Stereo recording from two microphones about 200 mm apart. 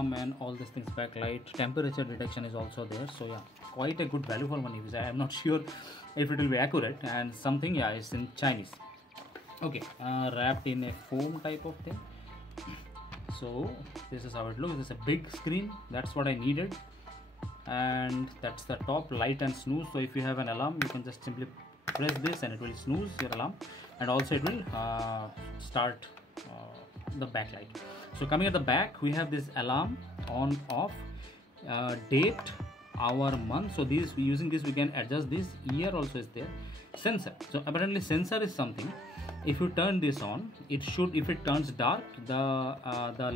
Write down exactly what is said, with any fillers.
and all these things, backlight, temperature detection is also there. So yeah, quite a good value for money. I am not sure if it will be accurate, and something, yeah, it's in Chinese. Okay, uh, wrapped in a foam type of thing. So this is how it looks. It's a big screen, that's what I needed. And that's the top, light and snooze. So if you have an alarm, you can just simply press this and it will snooze your alarm, and also it will uh, start uh, the backlight. So coming at the back, we have this alarm on off, uh, date, hour, month. So this, using this we can adjust this. Year also is there. Sensor. So apparently sensor is something. If you turn this on, it should, if it turns dark, the uh, the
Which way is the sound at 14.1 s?
25° left (ahead or behind).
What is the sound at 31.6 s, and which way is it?
Speech, 25° left (ahead or behind).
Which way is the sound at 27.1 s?
Centre (ahead or behind).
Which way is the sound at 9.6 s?
40° left (ahead or behind).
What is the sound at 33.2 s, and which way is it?
Speech, 25° left (ahead or behind).